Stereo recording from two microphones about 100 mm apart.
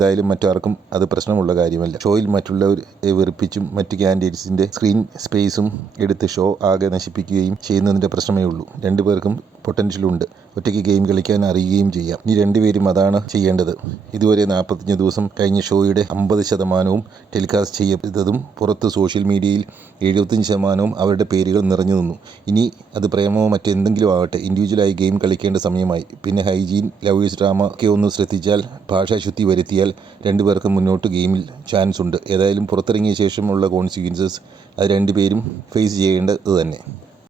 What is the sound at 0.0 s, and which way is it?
Speech, 40° right (ahead or behind).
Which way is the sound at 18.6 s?
45° right (ahead or behind).